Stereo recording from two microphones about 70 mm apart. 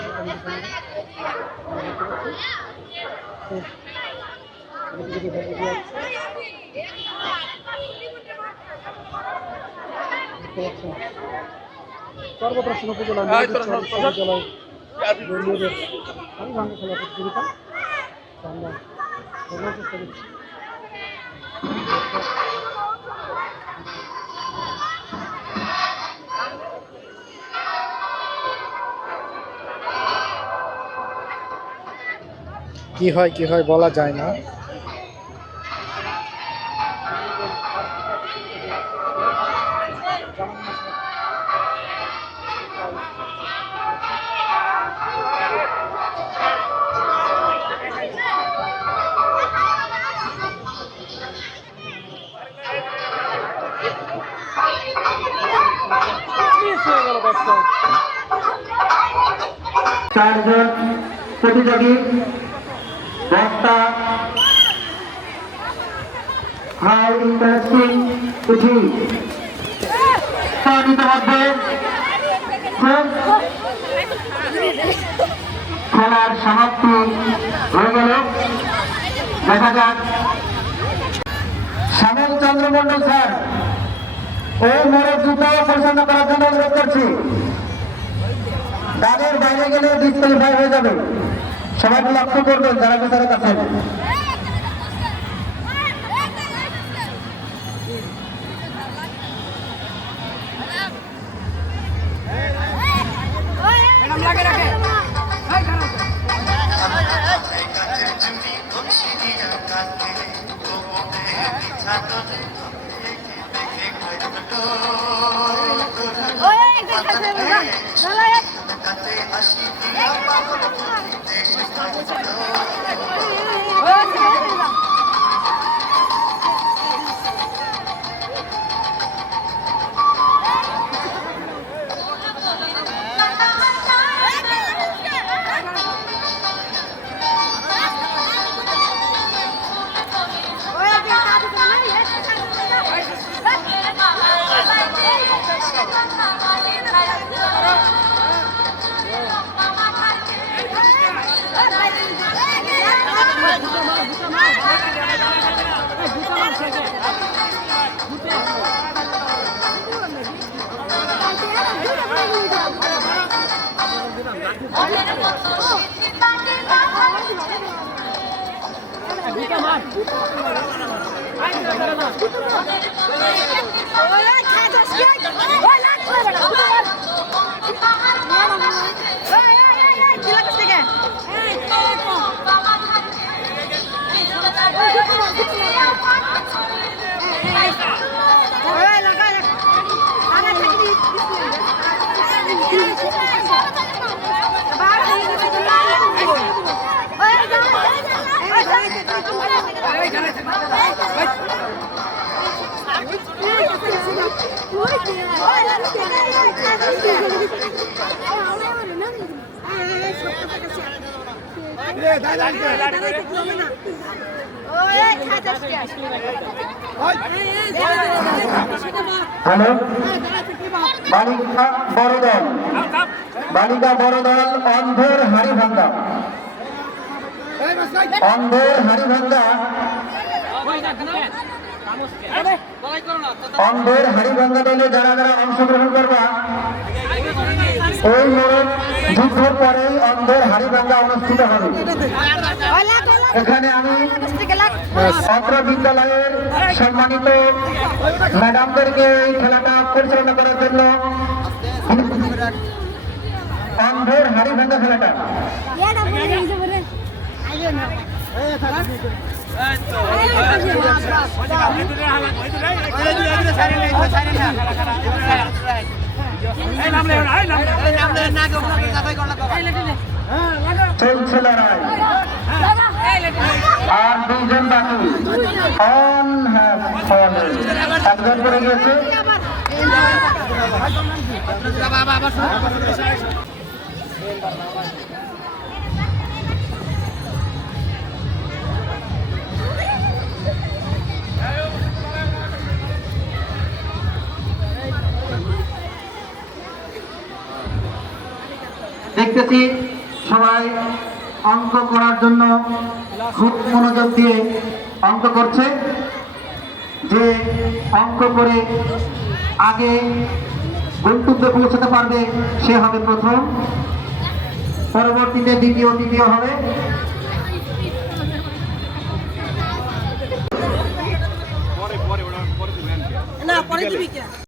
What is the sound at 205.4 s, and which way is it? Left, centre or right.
Speech, left.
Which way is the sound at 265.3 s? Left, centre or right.
Centre.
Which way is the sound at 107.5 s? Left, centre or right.
Left.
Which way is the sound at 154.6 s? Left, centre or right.
Left.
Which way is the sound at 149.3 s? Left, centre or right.
Left.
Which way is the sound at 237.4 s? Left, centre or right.
Right.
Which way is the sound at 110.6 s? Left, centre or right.
Left.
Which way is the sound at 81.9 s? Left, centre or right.
Left.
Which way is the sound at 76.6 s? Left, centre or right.
Centre.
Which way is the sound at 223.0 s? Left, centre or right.
Left.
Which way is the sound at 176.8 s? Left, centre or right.
Left.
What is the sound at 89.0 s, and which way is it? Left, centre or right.
A man's voice, left.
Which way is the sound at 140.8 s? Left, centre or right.
Left.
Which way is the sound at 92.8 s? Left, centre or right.
Left.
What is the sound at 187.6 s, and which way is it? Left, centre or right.
Chatter, left.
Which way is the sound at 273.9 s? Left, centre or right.
Left.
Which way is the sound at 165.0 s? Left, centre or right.
Left.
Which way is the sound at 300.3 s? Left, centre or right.
Right.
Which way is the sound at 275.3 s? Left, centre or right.
Right.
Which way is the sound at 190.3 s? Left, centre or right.
Left.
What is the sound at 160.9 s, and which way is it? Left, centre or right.
Music, left.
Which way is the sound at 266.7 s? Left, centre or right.
Left.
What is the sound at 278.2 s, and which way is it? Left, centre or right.
A man's voice, left.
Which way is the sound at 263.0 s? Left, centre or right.
Centre.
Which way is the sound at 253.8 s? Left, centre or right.
Left.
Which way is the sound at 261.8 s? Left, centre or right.
Left.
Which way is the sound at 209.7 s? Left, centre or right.
Right.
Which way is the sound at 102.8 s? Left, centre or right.
Left.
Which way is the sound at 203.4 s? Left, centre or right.
Right.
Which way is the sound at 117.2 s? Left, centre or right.
Left.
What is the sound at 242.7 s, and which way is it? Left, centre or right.
A man's voice, left.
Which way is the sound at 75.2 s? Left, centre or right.
Right.